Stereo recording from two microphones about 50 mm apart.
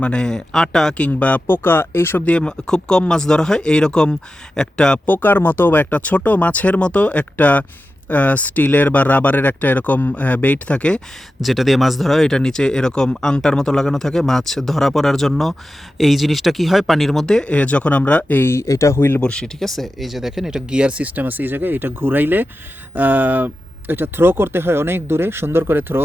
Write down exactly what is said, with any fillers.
মানে আটা কিংবা পোকা এইসব দিয়ে খুব কম মাছ ধরা হয়। এইরকম একটা পোকার মতো বা একটা ছোট মাছের মতো একটা স্টিলের বা রাবারের একটা এরকম বেইট থাকে যেটা দিয়ে মাছ ধরা হয়। এটা নিচে এরকম আংটার মতো লাগানো থাকে মাছ ধরা পড়ার জন্য। এই জিনিসটা কি হয় পানির মধ্যে যখন আমরা এই এটা হুইল বড়শি, ঠিক আছে, এই যে দেখেন এটা গিয়ার সিস্টেম আছে এই জায়গায়, এটা ঘুরাইলে এটা থ্রো করতে হয় অনেক দূরে, সুন্দর করে থ্রো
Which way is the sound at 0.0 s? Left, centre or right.
Centre.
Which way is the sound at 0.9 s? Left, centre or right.
Left.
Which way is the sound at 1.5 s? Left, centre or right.
Left.